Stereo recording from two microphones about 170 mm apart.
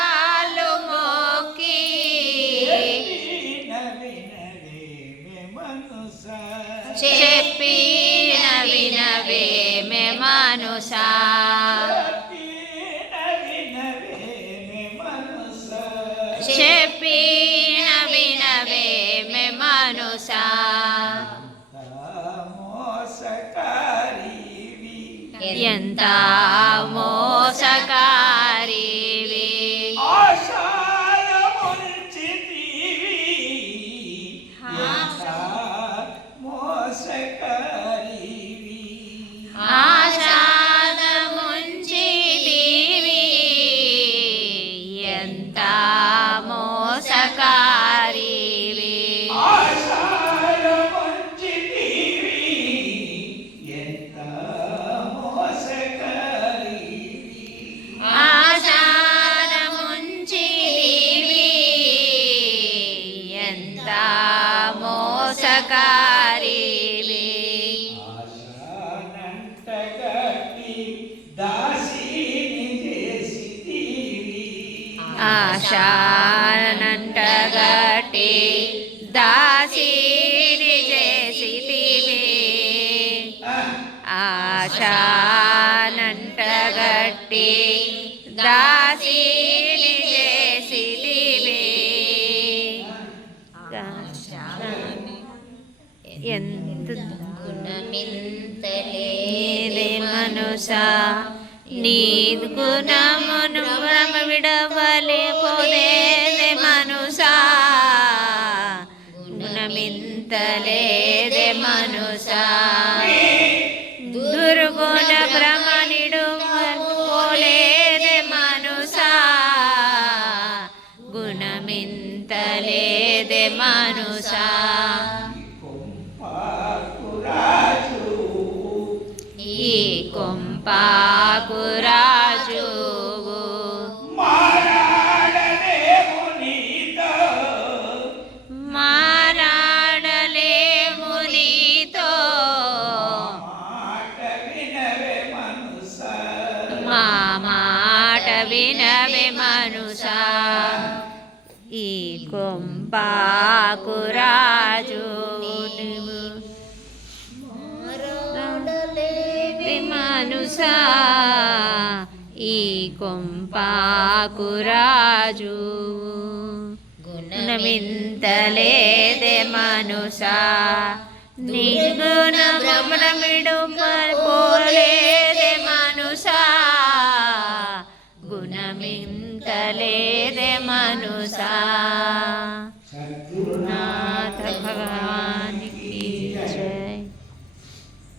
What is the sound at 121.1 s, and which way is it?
Music, centre (ahead or behind).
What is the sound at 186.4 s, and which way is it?
Music, centre (ahead or behind).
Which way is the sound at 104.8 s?
Centre (ahead or behind).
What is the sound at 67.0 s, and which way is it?
Music, 60° left (ahead or behind).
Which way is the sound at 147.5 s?
Centre (ahead or behind).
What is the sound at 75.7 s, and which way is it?
Music, 5° left (ahead or behind).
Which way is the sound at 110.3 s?
5° left (ahead or behind).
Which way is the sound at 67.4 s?
60° left (ahead or behind).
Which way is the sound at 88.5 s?
5° left (ahead or behind).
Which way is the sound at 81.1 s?
5° left (ahead or behind).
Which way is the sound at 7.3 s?
5° left (ahead or behind).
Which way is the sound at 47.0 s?
5° left (ahead or behind).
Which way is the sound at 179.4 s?
10° left (ahead or behind).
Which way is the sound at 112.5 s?
10° left (ahead or behind).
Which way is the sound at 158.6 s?
65° left (ahead or behind).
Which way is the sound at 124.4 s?
Centre (ahead or behind).